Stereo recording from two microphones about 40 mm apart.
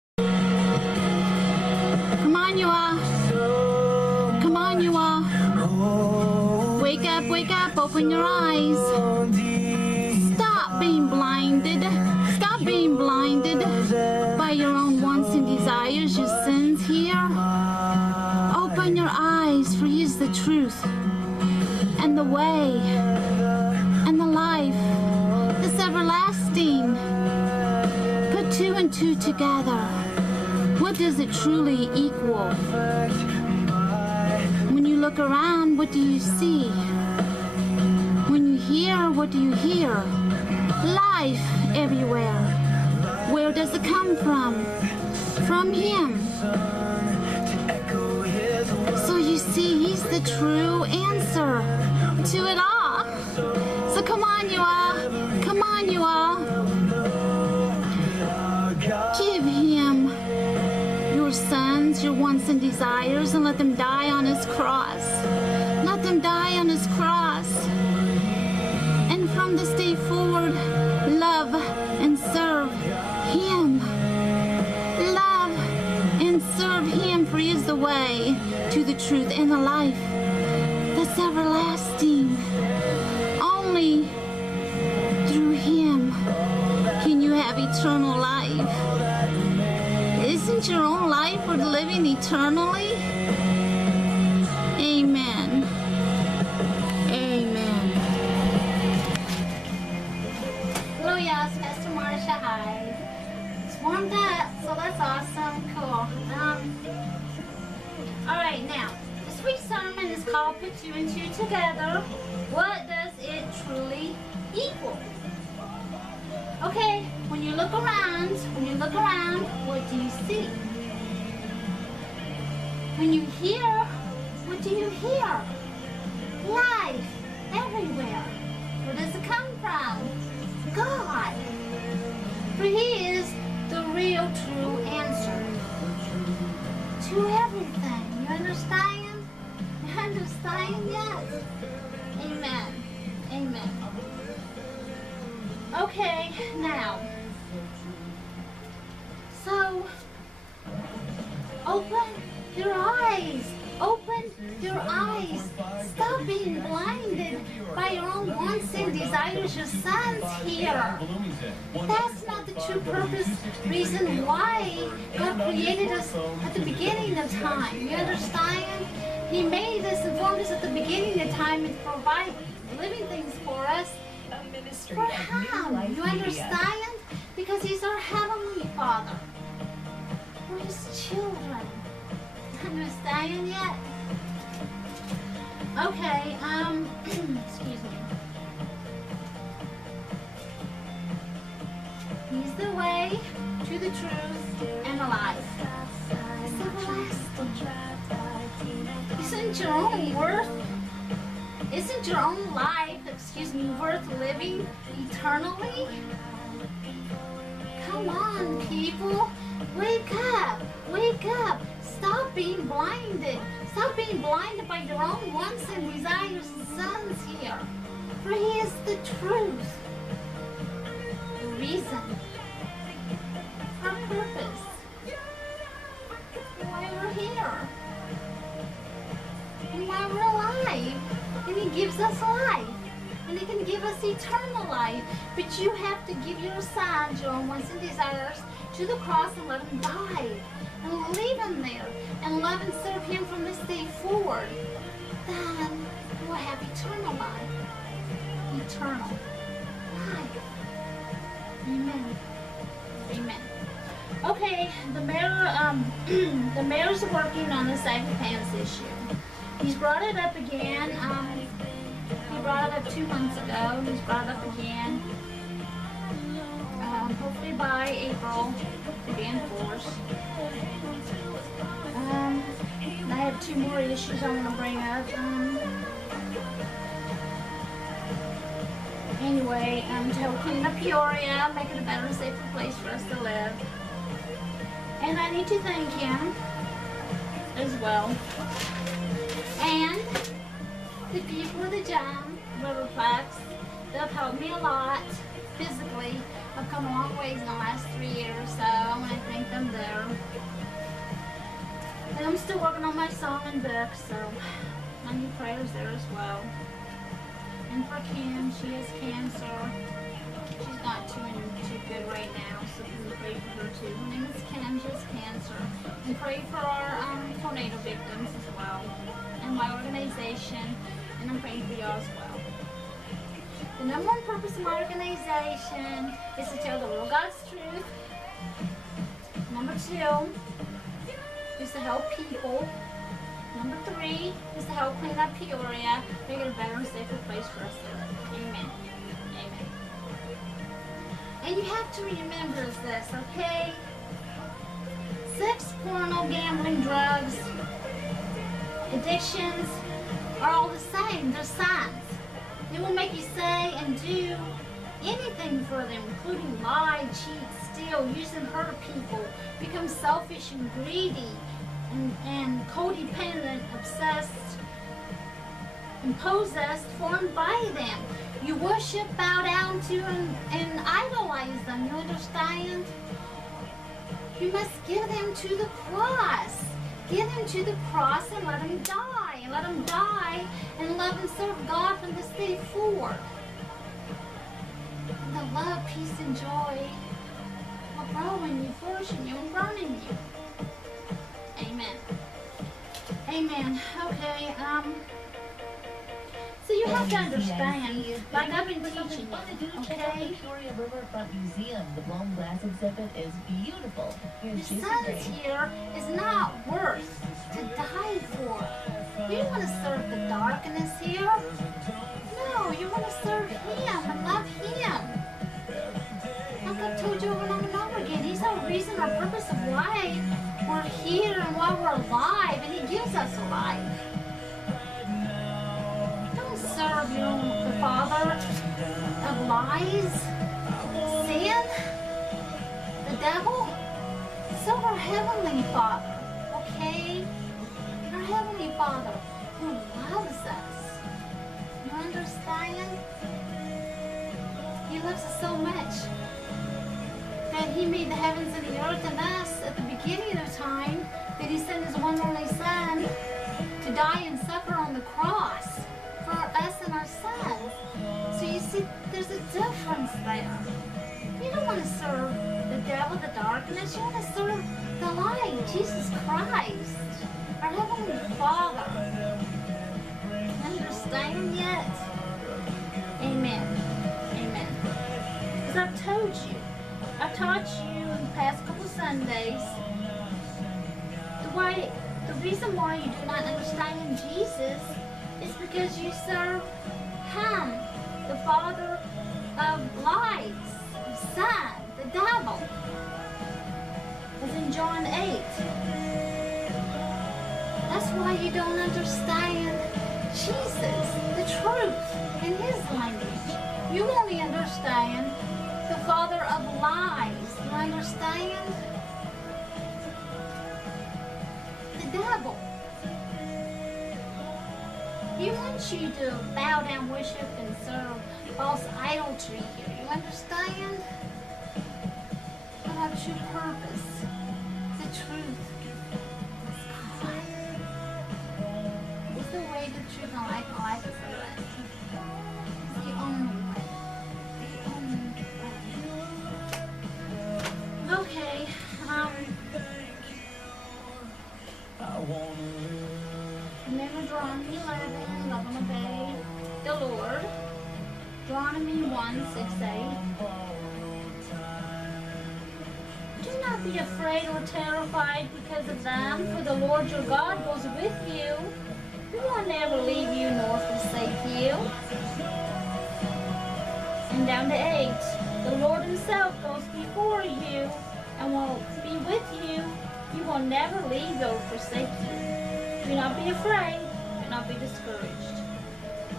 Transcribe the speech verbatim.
Come on, you all. Come on, you all. Wake up, wake up, open your eyes. Stop being blinded. Stop being blinded by your own wants and desires, your sins here. Open your eyes, for He is the truth and the way and the life that's everlasting. Put two and two together. What does it truly equal? When you look around, what do you see? When you hear, what do you hear? Life everywhere. Where does it come from? From Him. So you see, He's the true answer to it all. So come on, you all. Come on, you all. Give Him your sons, your wants and desires, and let them die on His cross. Let them die on His cross. And from this day forward, love and serve Him. Love and serve Him, for He is the way to the truth and the life that's everlasting. Only through Him can you have eternal life. Isn't your own life worth living eternally? Amen. Amen. Hello, y'all. It's Pastor Marsha. Hi. It's warmed up, so that's awesome. Cool. Um, all right, now, this week's sermon is called Put Two and Two Together. What does it truly equal? Okay, when you look around, when you look around, what do you see? When you hear, what do you hear? Life everywhere. Where does it come from? God. For He is the real true answer to everything. You understand? You understand? Yes. Amen. Amen. Okay, now, so, open your eyes, open your eyes. Stop being blinded by your own wants and desires. Your son's here. That's not the true purpose, reason why God created us at the beginning of time. You understand? He made us and formed us at the beginning of time and provide living things for us. For Him. You understand? Because He's our Heavenly Father. We're His children. Understand yet? Okay, um, excuse me. He's the way to the truth and the life. It's everlasting. Isn't your own worth, isn't your own life, excuse me, worth living eternally? Come on, people. Wake up. Wake up. Stop being blinded. Stop being blinded by your own wants and desires. The Son's here. For He is the truth. The reason. Our purpose. Why we're here. And why we're alive. And He gives us life. And He can give us eternal life. But you have to give your sons, your own wants and desires, to the cross and let Him die. And leave Him there. And love and serve Him from this day forward. Then you will have eternal life. Eternal life. Amen. Amen. Okay, the mayor, um, the mayor's working on the saggy pants issue. He's brought it up again. Um, he brought it up two months ago. He's brought it up again. Um, hopefully by April to be enforced. Um, I have two more issues I want to bring up. Um, anyway, um, to help clean up Peoria, make it a better and safer place for us to live. And I need to thank him as well. And the people of the John Riverplex, they've helped me a lot physically. I've come a long ways in the last three years, so I want to thank them there. And I'm still working on my song and book, so I need prayers there as well. And for Kim, she has cancer. She's not too, too good right now, so please pray for her too. Her name is Kim, she has cancer. And pray for our um, tornado victims as well. And my organization, and I'm praying for y'all as well. The number one purpose of my organization is to tell the real God's truth. Number two is to help people. Number three is to help clean up Peoria, make it a better and safer place for us to live. Amen. Amen. And you have to remember this, okay? Sex, porno, gambling, drugs, addictions are all the same. They're signs. They will make you say and do anything for them, including lie, cheat, steal, use and hurt people, become selfish and greedy, and, and codependent, obsessed, and possessed, formed by them. You worship, bow down to, and, and idolize them, you understand? You must give them to the cross. Give them to the cross and let them die. And let them die and love and serve God from this day forward. And the love, peace, and joy will grow in you, flourish in you, and burn in you. Amen. Amen. Okay, um, so you have to understand, like I've been teaching you, okay? The Victoria Riverfront Museum, the blown glass exhibit is beautiful. Your sons here is not worth to die for. You don't want to serve the darkness here. No, you want to serve Him and love Him. Like I've told you over and over and over again, He's our reason, our purpose of life. We're here and while we're alive, and He gives us life. Don't serve your own, the father of lies, sin, the devil. Serve our Heavenly Father, okay? Our Heavenly Father who loves us. You understand? He loves us so much that He made the heavens and the earth and us at the beginning of time, that He sent His one and only Son to die and suffer on the cross for us and our sons. So you see, there's a difference there. You don't want to serve the devil, the darkness. You want to serve the light, Jesus Christ, our Heavenly Father. Understand yet? Amen. Amen. As I've told you, I've taught you in the past couple Sundays the why, the reason why you do not understand Jesus is because you serve Him, the father of lies, of sin, the devil. As in John eight. That's why you don't understand Jesus, the truth, in His language. You only understand the father of lies. You understand? The devil. He wants you to bow down, worship, and serve false idolatry here. You understand? But our true purpose, the truth, is God. It's the way, the truth, and life, and life is the way. It's the only way. The only way. Okay, um, remember Deuteronomy eleven, love and obey the Lord. Deuteronomy one, six, eight. Do not be afraid or terrified because of them, for the Lord your God goes with you. He will never leave you nor forsake you. And down to eight. The Lord Himself goes before you and will be with you. He will never leave or forsake you. Do not be afraid. Do not be discouraged.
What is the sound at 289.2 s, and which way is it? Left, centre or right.
Music, centre.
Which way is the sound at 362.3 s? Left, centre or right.
Centre.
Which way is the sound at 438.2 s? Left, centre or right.
Centre.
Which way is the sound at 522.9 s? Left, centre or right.
Centre.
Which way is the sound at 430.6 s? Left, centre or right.
Centre.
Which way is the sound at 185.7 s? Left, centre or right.
Centre.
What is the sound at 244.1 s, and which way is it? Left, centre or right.
Speech, centre.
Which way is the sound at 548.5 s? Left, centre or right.
Centre.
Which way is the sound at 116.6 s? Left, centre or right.
Centre.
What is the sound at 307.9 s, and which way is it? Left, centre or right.
A woman's voice, centre.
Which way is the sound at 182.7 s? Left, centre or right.
Centre.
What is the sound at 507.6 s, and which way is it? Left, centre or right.
Music, centre.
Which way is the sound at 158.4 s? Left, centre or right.
Centre.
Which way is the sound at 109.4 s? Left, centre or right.
Centre.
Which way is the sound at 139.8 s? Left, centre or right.
Centre.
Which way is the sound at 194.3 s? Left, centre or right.
Centre.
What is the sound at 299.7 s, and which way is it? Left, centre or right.
Music, centre.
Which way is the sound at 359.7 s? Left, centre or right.
Centre.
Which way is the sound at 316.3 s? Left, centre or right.
Centre.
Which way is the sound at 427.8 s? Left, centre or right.
Centre.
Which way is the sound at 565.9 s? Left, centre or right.
Centre.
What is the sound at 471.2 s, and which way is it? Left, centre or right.
A woman's voice, centre.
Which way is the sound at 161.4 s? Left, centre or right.
Centre.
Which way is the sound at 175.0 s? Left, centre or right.
Centre.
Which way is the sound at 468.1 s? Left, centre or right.
Centre.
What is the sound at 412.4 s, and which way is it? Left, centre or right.
Music, centre.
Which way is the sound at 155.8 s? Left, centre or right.
Centre.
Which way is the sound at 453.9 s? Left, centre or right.
Centre.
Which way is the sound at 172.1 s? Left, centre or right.
Centre.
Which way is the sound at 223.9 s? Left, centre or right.
Centre.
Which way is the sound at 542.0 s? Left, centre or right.
Centre.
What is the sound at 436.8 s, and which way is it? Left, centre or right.
Music, centre.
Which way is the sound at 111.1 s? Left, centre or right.
Centre.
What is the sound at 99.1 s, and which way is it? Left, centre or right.
Music, centre.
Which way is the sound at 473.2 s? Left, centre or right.
Centre.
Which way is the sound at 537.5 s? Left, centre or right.
Centre.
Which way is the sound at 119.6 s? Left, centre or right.
Centre.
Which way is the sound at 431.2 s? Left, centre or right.
Centre.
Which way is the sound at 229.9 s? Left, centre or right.
Centre.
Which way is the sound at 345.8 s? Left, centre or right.
Centre.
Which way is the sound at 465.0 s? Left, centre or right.
Centre.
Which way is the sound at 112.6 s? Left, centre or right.
Centre.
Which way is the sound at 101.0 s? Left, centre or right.
Centre.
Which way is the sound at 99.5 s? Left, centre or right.
Centre.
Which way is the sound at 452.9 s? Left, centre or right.
Centre.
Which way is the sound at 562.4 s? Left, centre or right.
Centre.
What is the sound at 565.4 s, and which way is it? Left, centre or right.
Music, centre.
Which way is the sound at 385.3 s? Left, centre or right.
Centre.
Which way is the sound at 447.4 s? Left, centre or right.
Centre.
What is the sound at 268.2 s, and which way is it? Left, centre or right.
A woman's voice, centre.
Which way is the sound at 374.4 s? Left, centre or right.
Centre.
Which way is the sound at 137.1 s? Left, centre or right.
Centre.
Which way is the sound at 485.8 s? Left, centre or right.
Centre.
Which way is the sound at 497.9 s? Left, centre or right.
Centre.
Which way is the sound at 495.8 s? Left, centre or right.
Centre.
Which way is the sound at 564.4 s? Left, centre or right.
Centre.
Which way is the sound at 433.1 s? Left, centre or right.
Centre.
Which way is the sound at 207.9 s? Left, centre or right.
Centre.